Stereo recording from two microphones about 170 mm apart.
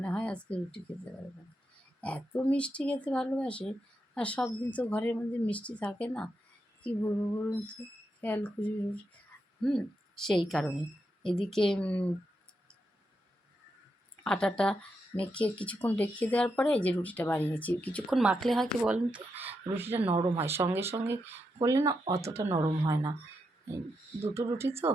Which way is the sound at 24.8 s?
20° right (ahead or behind).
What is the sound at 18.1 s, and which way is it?
Speech, 5° right (ahead or behind).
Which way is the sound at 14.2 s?
5° left (ahead or behind).